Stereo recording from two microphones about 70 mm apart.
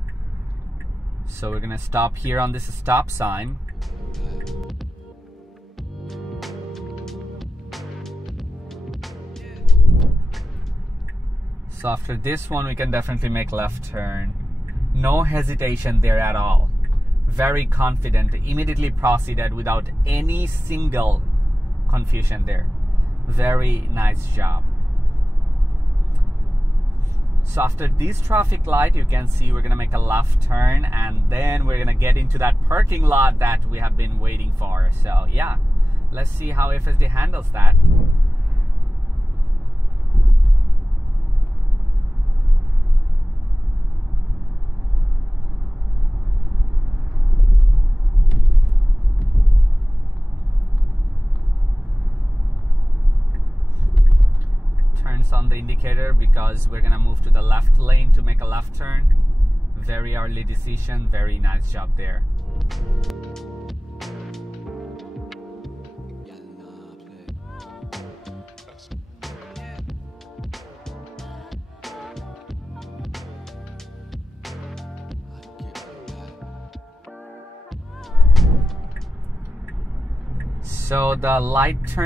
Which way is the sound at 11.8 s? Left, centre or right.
Right.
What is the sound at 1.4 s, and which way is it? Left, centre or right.
Speech, right.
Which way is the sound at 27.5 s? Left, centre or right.
Right.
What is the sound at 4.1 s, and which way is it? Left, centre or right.
Music, centre.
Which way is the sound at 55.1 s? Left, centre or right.
Right.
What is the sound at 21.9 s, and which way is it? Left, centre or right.
Speech, right.